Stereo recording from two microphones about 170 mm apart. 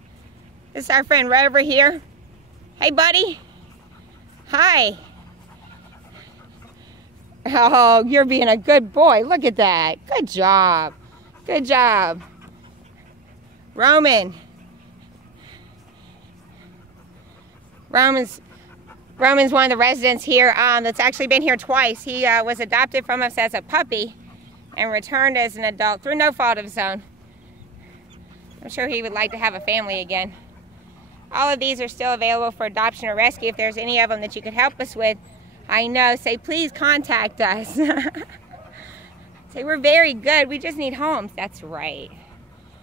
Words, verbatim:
This is our friend right over here. Hey, buddy. Hi. Oh, you're being a good boy. Look at that. Good job. Good job. Roman. Roman's, Roman's one of the residents here um, that's actually been here twice. He uh, was adopted from us as a puppy and returned as an adult through no fault of his own. I'm sure he would like to have a family again. All of these are still available for adoption or rescue. If there's any of them that you could help us with, I know, say please contact us. Say we're very good, we just need homes. That's right.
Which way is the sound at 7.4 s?
20° right (ahead or behind).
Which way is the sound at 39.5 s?
15° right (ahead or behind).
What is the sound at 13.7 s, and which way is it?
Speech, 25° right (ahead or behind).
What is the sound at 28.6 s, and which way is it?
Speech, 15° right (ahead or behind).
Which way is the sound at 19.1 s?
10° right (ahead or behind).